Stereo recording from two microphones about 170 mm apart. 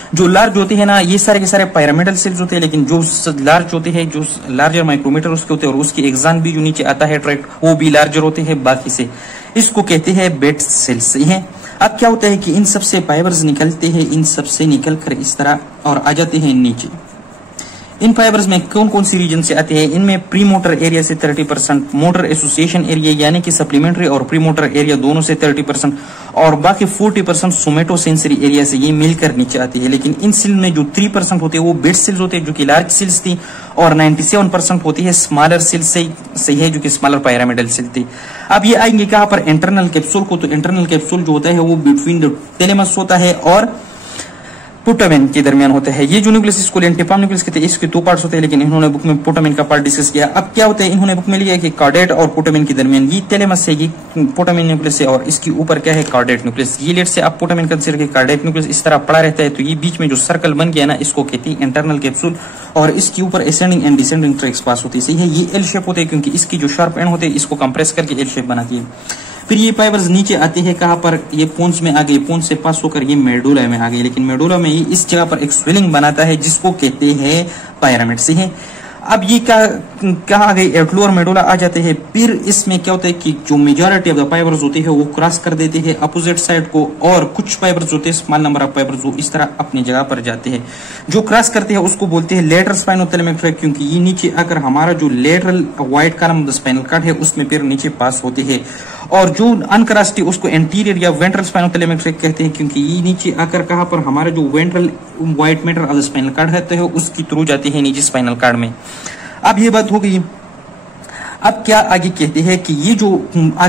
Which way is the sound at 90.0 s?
10° left (ahead or behind).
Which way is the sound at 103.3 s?
20° left (ahead or behind).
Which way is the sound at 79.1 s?
5° left (ahead or behind).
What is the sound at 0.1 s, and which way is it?
Speech, 10° left (ahead or behind).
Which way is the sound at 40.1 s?
35° left (ahead or behind).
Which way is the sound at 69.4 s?
30° left (ahead or behind).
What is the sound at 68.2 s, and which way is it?
Speech, 15° left (ahead or behind).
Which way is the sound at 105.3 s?
30° left (ahead or behind).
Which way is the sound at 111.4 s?
15° left (ahead or behind).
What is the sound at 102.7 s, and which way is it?
A man's voice, 30° left (ahead or behind).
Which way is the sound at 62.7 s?
20° left (ahead or behind).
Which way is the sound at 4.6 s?
10° left (ahead or behind).